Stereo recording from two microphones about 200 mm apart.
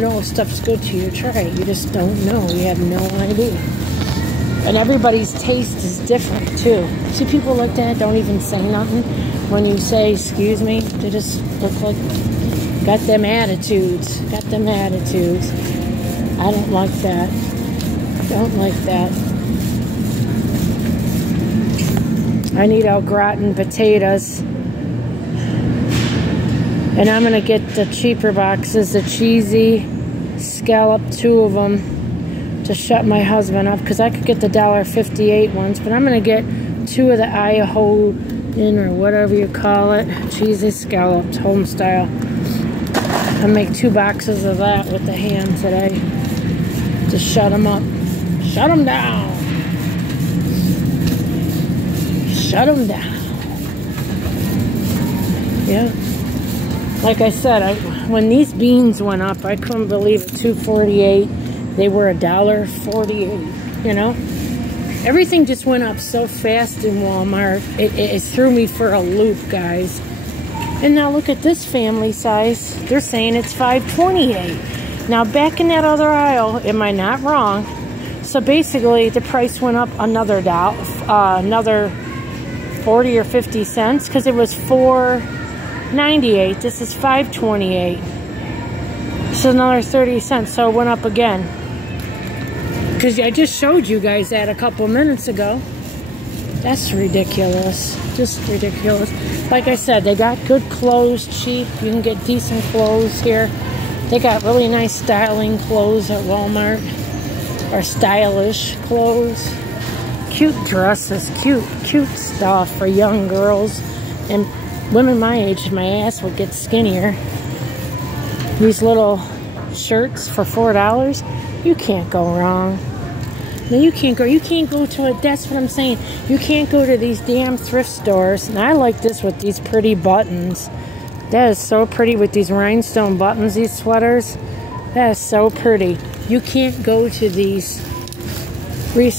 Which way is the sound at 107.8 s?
35° left (ahead or behind).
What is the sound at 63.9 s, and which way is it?
Speech, 35° left (ahead or behind).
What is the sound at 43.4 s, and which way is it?
Speech, 45° left (ahead or behind).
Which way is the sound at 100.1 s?
15° left (ahead or behind).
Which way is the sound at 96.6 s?
45° left (ahead or behind).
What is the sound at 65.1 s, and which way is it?
Speech, 45° left (ahead or behind).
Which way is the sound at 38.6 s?
70° left (ahead or behind).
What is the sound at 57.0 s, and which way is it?
Speech, 30° left (ahead or behind).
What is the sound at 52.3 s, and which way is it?
Vehicle, 35° left (ahead or behind).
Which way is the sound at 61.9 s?
40° left (ahead or behind).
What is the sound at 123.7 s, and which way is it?
Speech, 45° left (ahead or behind).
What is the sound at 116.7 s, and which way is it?
A woman's voice, 25° left (ahead or behind).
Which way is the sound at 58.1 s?
35° left (ahead or behind).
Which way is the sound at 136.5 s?
55° left (ahead or behind).